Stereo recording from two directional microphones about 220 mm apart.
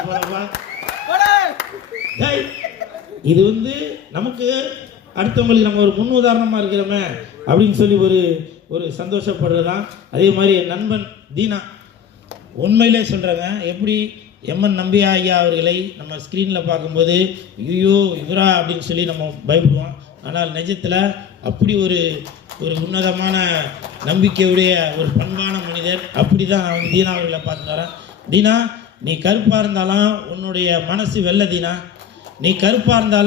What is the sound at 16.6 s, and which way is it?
A man's voice, 55° right (ahead or behind).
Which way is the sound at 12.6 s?
50° right (ahead or behind).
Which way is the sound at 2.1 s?
50° right (ahead or behind).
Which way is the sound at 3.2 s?
50° right (ahead or behind).